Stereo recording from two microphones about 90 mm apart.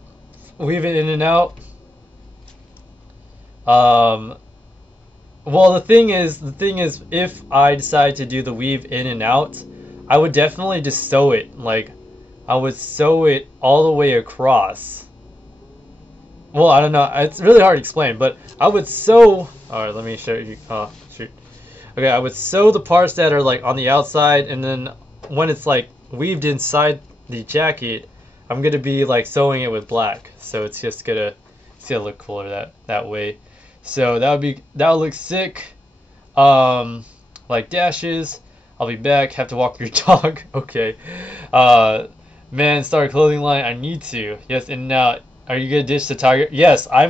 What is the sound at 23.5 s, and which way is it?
Speech, 25° right (ahead or behind).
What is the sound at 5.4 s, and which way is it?
A man's voice, 20° right (ahead or behind).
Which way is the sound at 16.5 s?
20° right (ahead or behind).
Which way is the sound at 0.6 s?
20° right (ahead or behind).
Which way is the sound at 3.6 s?
20° right (ahead or behind).